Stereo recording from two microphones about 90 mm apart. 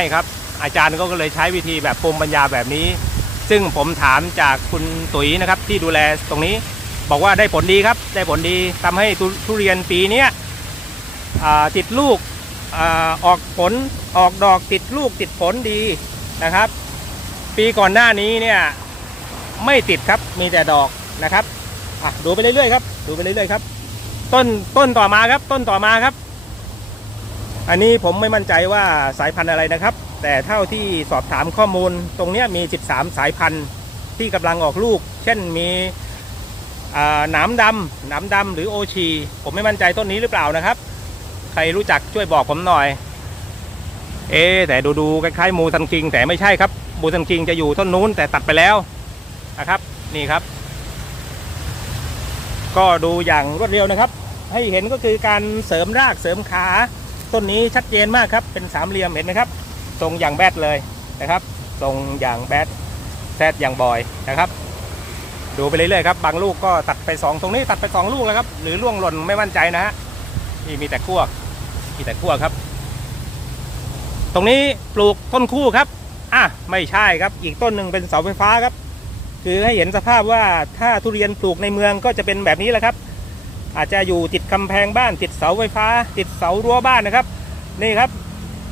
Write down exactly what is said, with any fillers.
ครับอาจารย์ก็เลยใช้วิธีแบบภูมิปัญญาแบบนี้ซึ่งผมถามจากคุณตุ๋ยนะครับที่ดูแลตรงนี้บอกว่าได้ผลดีครับได้ผลดีทำให้ทุเรียนปีนี้ติดลูกออกผลออกดอกติดลูกติดผลดีนะครับปีก่อนหน้านี้เนี่ยไม่ติดครับมีแต่ดอกนะครับดูไปเรื่อยๆครับดูไปเรื่อยๆครับต้นต้นต่อมาครับต้นต่อมาครับอันนี้ผมไม่มั่นใจว่าสายพันธุ์อะไรนะครับแต่เท่าที่สอบถามข้อมูลตรงนี้มีสิบสามสายพันธุ์ที่กำลังออกลูกเช่นมีหนามดำหนามดำหรือโอชีผมไม่มั่นใจต้นนี้หรือเปล่านะครับใครรู้จักช่วยบอกผมหน่อยเอ๊แต่ดูดูคล้ายๆมูซันคิงแต่ไม่ใช่ครับมูซันคิงจะอยู่ต้นนู้นแต่ตัดไปแล้วนะครับนี่ครับก็ดูอย่างรวดเร็วนะครับให้เห็นก็คือการเสริมรากเสริมขาต้นนี้ชัดเจนมากครับเป็นสามเหลี่ยมเห็นไหมครับทรงอย่างแบดเลยนะครับทรงอย่างแบดแซดอย่างบอยนะครับดูไปเรื่อยๆครับบางลูกก็ตัดไปสองตรงนี้ตัดไปสองลูกแล้วครับหรือล่วงหล่นไม่มั่นใจนะฮะนี่มีแต่ขั้วมีแต่ขั้วครับตรงนี้ปลูกต้นคู่ครับอ่ะไม่ใช่ครับอีกต้นหนึ่งเป็นเสาไฟฟ้าครับคือให้เห็นสภาพว่าถ้าทุเรียนปลูกในเมืองก็จะเป็นแบบนี้แหละครับอาจจะอยู่ติดกำแพงบ้านติดเสาไฟฟ้าติดเสารั้วบ้านนะครับนี่ครับ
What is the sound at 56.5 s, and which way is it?
Speech, 35° left (ahead or behind).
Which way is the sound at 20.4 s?
50° left (ahead or behind).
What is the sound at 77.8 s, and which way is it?
Speech, 35° left (ahead or behind).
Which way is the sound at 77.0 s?
25° left (ahead or behind).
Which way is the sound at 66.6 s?
30° right (ahead or behind).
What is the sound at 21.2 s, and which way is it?
Speech, 35° left (ahead or behind).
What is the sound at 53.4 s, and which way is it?
Speech, 50° left (ahead or behind).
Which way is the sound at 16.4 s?
20° left (ahead or behind).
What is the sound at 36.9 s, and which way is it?
Speech, 10° left (ahead or behind).